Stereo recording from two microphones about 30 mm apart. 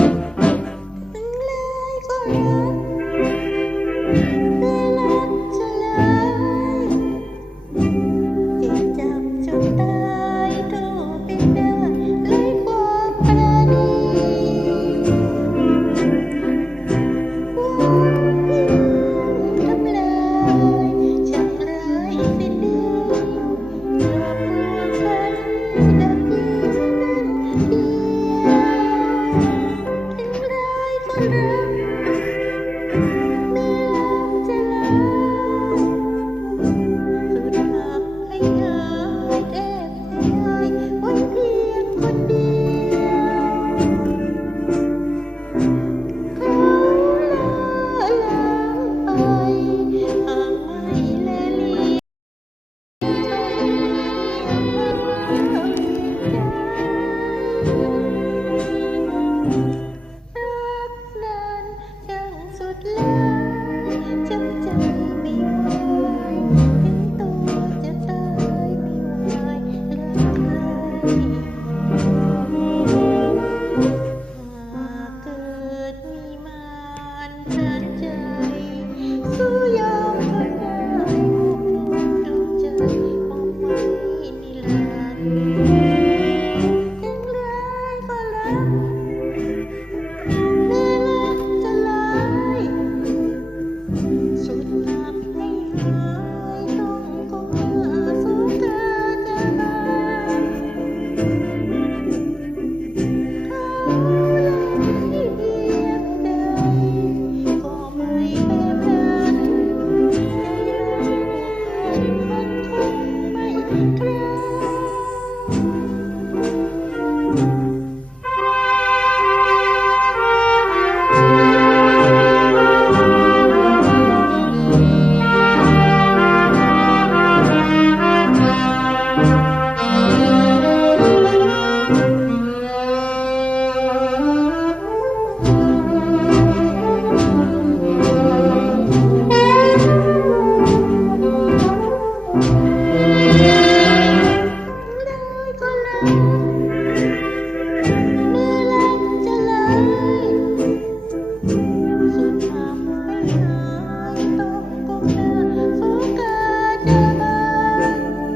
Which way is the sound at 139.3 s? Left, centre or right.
Left.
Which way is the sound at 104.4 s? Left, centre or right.
Left.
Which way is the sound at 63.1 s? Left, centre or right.
Centre.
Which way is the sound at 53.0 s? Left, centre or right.
Left.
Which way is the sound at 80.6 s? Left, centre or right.
Centre.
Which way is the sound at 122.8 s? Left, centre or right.
Left.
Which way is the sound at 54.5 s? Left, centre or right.
Left.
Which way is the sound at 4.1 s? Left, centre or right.
Left.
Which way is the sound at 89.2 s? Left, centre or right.
Left.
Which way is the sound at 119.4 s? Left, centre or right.
Left.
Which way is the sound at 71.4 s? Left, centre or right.
Left.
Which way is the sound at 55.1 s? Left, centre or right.
Left.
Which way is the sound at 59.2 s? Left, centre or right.
Left.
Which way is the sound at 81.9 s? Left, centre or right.
Left.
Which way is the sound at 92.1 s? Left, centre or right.
Centre.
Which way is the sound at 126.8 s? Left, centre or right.
Left.